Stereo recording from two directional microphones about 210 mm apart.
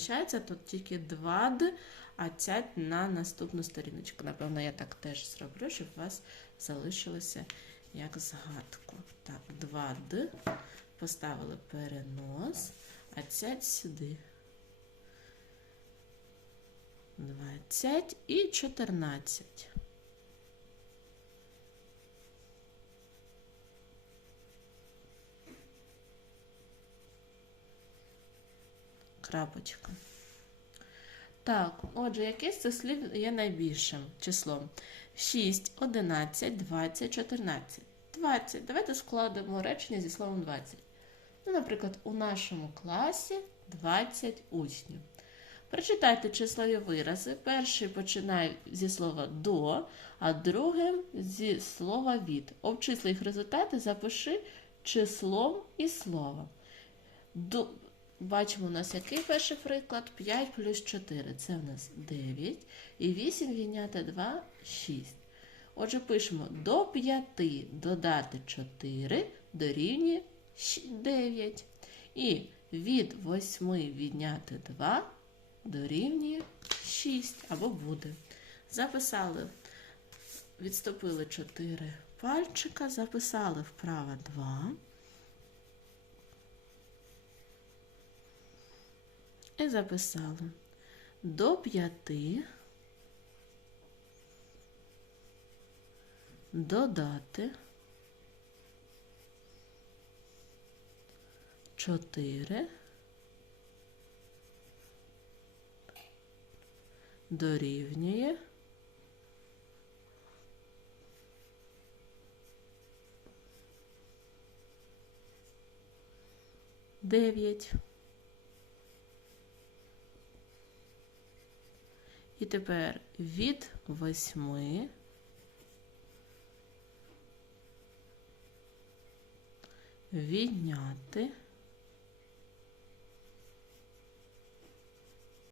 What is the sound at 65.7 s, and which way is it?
A woman's voice, 40° left (ahead or behind).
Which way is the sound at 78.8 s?
50° left (ahead or behind).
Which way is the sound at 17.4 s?
55° left (ahead or behind).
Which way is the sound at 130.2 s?
60° left (ahead or behind).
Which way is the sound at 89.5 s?
60° left (ahead or behind).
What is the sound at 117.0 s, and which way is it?
Speech, 60° left (ahead or behind).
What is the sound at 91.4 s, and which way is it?
Speech, 55° left (ahead or behind).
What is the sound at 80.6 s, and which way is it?
Speech, 45° left (ahead or behind).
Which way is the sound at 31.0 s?
45° left (ahead or behind).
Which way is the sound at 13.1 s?
50° left (ahead or behind).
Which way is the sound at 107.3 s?
55° left (ahead or behind).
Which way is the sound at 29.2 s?
55° left (ahead or behind).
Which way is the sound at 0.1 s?
50° left (ahead or behind).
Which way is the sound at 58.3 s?
35° left (ahead or behind).